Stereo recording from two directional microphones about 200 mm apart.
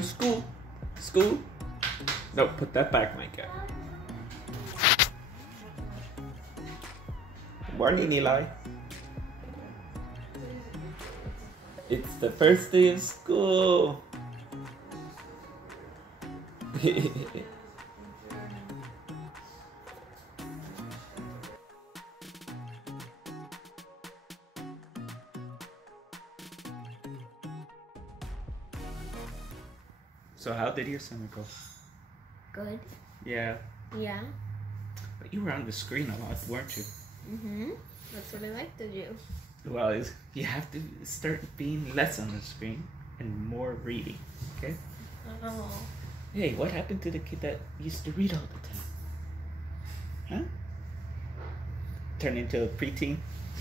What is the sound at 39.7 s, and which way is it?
Speech, centre (ahead or behind).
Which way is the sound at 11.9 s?
25° right (ahead or behind).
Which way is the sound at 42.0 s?
Centre (ahead or behind).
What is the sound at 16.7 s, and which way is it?
Music, 25° right (ahead or behind).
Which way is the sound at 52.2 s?
Centre (ahead or behind).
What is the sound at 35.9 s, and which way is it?
Speech, centre (ahead or behind).